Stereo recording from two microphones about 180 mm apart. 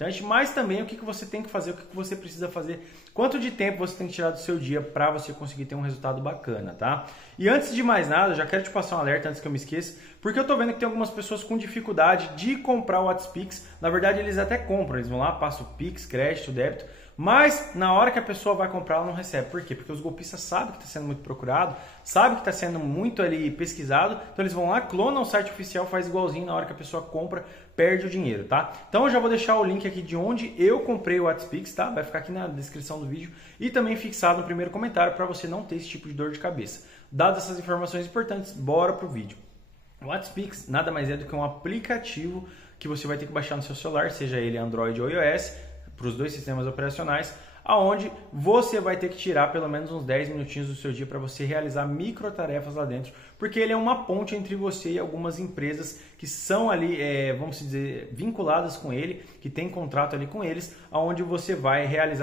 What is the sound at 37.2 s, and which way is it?
Speech, centre (ahead or behind).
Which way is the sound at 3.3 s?
Centre (ahead or behind).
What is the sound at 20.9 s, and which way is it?
Speech, 55° left (ahead or behind).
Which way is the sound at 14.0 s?
Centre (ahead or behind).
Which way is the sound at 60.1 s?
Centre (ahead or behind).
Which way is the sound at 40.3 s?
Centre (ahead or behind).